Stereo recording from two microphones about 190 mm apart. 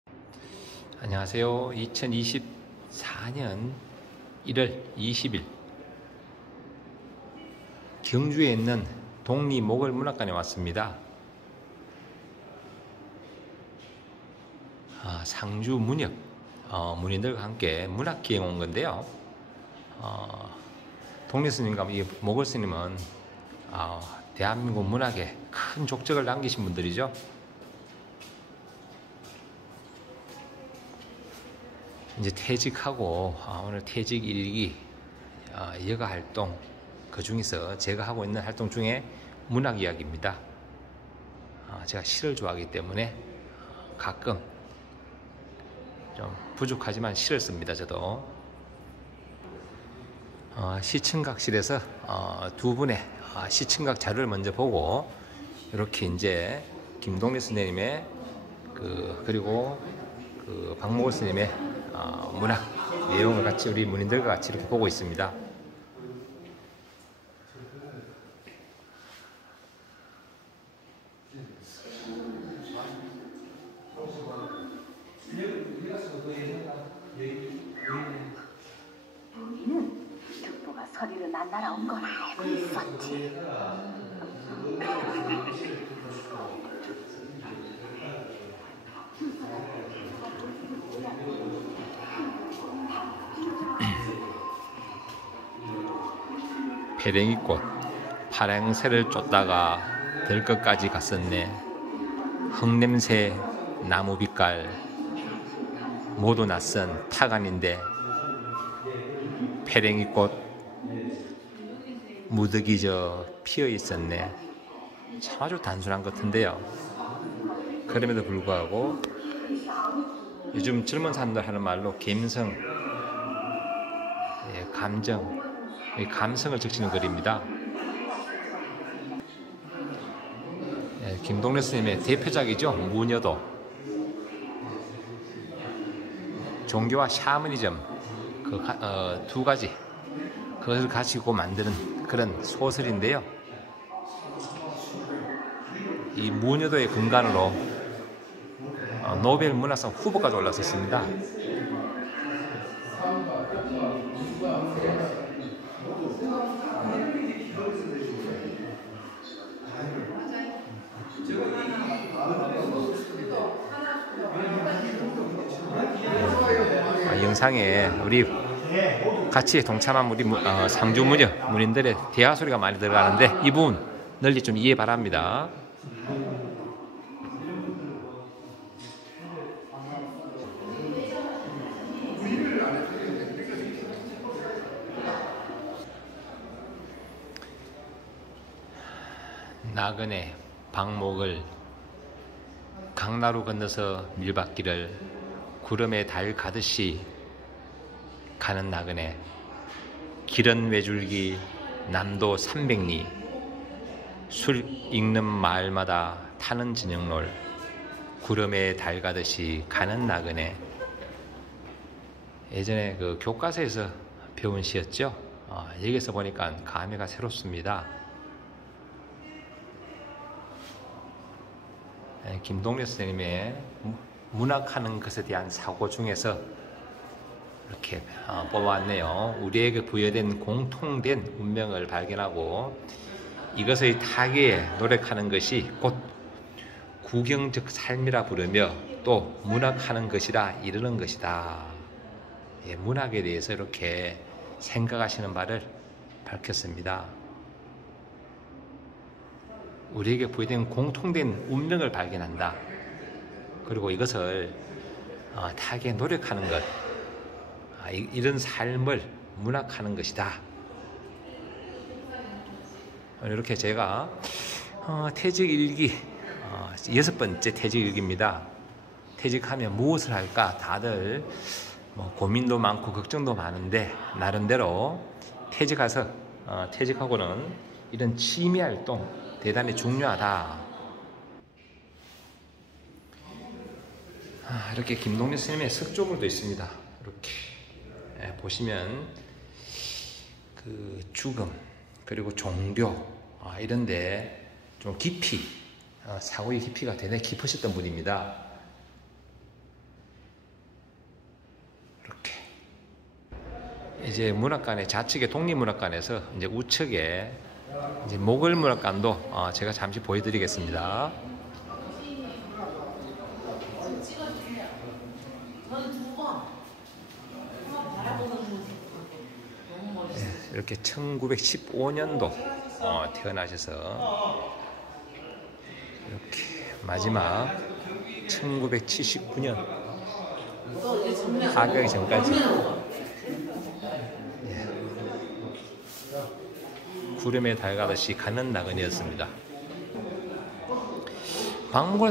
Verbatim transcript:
안녕하세요. 이천이십사년 일월 이십일 경주에 있는 독립목걸문학관에 왔습니다. 아, 상주 문역 어, 문인들과 함께 문학기행 온 건데요. 어, 독립스님과 이 목걸스님은 어, 대한민국 문학에 큰 족적을 남기신 분들이죠. 이제 퇴직하고 어, 오늘 퇴직 일기 어, 여가 활동, 그 중에서 제가 하고 있는 활동 중에 문학 이야기입니다. 어, 제가 시를 좋아하기 때문에 가끔 좀 부족하지만 시를 씁니다. 저도 어, 시청각실에서 어, 두 분의 어, 시청각 자료를 먼저 보고 이렇게 이제 김동래 스님의 그 그리고 그 박목월 스님의 어, 문학 내용을 같이 우리 문인들과 같이 이렇게 보고 있습니다. 우리는 격보가 서리로 난 날아온 걸 알고 있었지. 페랭이꽃 파랑새를 쫓다가 들것까지 갔었네. 흙냄새 나무빛깔 모두 낯선 타간인데 페랭이꽃 무더기 저 피어 있었네. 참 아주 단순한 것 같은데요. 그럼에도 불구하고 요즘 젊은 사람들 하는 말로 감성, 예, 감정, 이 감성을 적시는 글입니다. 예, 김동래 스님의 대표작이죠. 무녀도. 종교와 샤머니즘 그 어, 두 가지 그것을 가지고 만드는 그런 소설인데요. 이 무녀도의 근간으로 어, 노벨 문학상 후보까지 올랐었습니다. 영상에 우리 같이 동참한 우리 어, 상주 문역 문인들의 대화 소리가 많이 들어가는데 이 부분 널리 좀 이해 바랍니다. 나그네 방목을 강나루 건너서 밀밭길을 구름에 달 가듯이 가는 나그네. 길은 외줄기 남도 삼백리. 술 읽는 마을마다 타는 진영롤. 구름에 달 가듯이 가는 나그네. 예전에 그 교과서에서 배운 시였죠. 어, 여기서 보니까 감회가 새롭습니다. 김동래 선생님의 문학하는 것에 대한 사고 중에서 이렇게 어, 뽑아왔네요. 우리에게 부여된 공통된 운명을 발견하고 이것의 타개에 노력하는 것이 곧 구경적 삶이라 부르며 또 문학하는 것이라 이르는 것이다. 예, 문학에 대해서 이렇게 생각하시는 바를 밝혔습니다. 우리에게 부여된 공통된 운명을 발견한다. 그리고 이것을 어, 타개에 노력하는 것, 아, 이, 이런 삶을 문학하는 것이다. 이렇게 제가 어, 퇴직일기 어, 여섯 번째 퇴직일기입니다. 퇴직하면 무엇을 할까? 다들 뭐 고민도 많고 걱정도 많은데 나름대로 퇴직해서 어, 퇴직하고는 이런 취미활동 대단히 중요하다. 아, 이렇게 김동래 선생님의 석조물도 있습니다. 이렇게 예, 보시면 그 죽음 그리고 종교 아, 이런데 좀 깊이 어, 사고의 깊이가 대단히 깊으셨던 분입니다. 이렇게 이제 문학관에 좌측의 독립문학관에서 이제 우측에 이제 목을문학관도 어, 제가 잠시 보여드리겠습니다. 네, 이렇게 천구백십오 년도 어, 태어나셔서 이렇게 마지막 천구백칠십구 년 하교하기 전까지 구름에 달 가듯이 가는 나그네였습니다. 방목을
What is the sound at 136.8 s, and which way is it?
Speech, 15° left (ahead or behind).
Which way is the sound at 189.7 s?
5° left (ahead or behind).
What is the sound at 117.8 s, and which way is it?
Speech, 10° left (ahead or behind).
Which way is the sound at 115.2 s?
10° left (ahead or behind).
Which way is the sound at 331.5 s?
15° left (ahead or behind).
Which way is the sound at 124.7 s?
5° left (ahead or behind).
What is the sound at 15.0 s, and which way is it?
A man's voice, 5° left (ahead or behind).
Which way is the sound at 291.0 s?
10° left (ahead or behind).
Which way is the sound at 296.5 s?
20° left (ahead or behind).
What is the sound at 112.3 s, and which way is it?
A man's voice, 15° left (ahead or behind).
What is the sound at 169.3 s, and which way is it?
Speech, 10° left (ahead or behind).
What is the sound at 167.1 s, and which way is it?
Speech, 15° left (ahead or behind).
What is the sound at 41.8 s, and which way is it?
A man's voice, 10° left (ahead or behind).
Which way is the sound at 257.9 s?
10° left (ahead or behind).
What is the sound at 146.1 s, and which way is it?
Speech, 10° left (ahead or behind).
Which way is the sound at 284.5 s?
5° left (ahead or behind).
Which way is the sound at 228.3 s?
5° left (ahead or behind).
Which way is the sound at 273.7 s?
10° left (ahead or behind).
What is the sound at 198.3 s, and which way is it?
A man's voice, 10° left (ahead or behind).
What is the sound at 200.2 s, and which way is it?
A man's voice, 10° left (ahead or behind).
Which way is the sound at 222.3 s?
5° left (ahead or behind).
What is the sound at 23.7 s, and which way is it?
A man's voice, 10° left (ahead or behind).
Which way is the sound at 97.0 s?
5° left (ahead or behind).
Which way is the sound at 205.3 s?
5° left (ahead or behind).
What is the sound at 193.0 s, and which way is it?
A man's voice, 10° left (ahead or behind).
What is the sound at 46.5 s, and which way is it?
Speech, 10° left (ahead or behind).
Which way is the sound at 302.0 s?
10° left (ahead or behind).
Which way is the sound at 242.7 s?
10° left (ahead or behind).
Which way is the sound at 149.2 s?
10° left (ahead or behind).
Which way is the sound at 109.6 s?
10° left (ahead or behind).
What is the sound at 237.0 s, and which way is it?
Speech, 5° left (ahead or behind).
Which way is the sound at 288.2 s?
5° left (ahead or behind).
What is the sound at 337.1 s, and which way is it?
Speech, 10° left (ahead or behind).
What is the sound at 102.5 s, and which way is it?
A man's voice, 10° left (ahead or behind).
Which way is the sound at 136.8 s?
15° left (ahead or behind).